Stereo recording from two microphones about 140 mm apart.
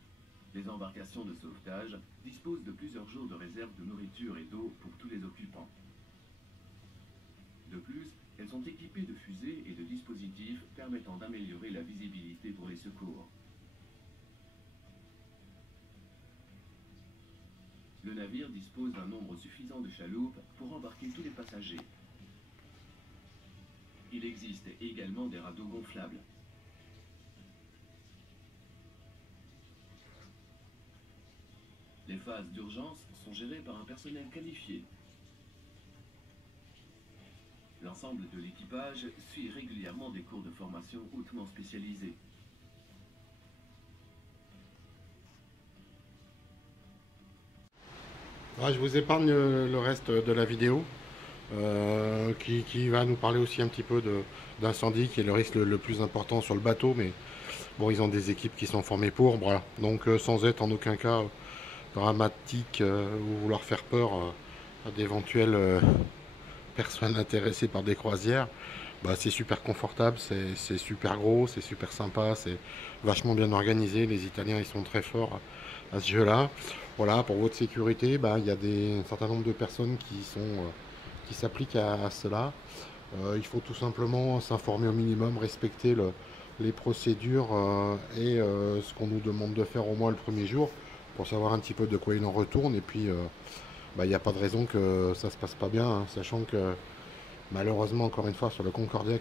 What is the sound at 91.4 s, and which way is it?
Speech, 20° left (ahead or behind).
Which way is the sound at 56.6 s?
10° left (ahead or behind).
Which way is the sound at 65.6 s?
30° left (ahead or behind).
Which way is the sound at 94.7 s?
35° left (ahead or behind).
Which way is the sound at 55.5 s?
35° left (ahead or behind).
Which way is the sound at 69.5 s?
5° right (ahead or behind).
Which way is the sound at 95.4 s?
10° left (ahead or behind).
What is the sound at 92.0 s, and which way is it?
Speech, 35° left (ahead or behind).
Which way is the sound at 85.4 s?
5° left (ahead or behind).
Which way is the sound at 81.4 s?
5° left (ahead or behind).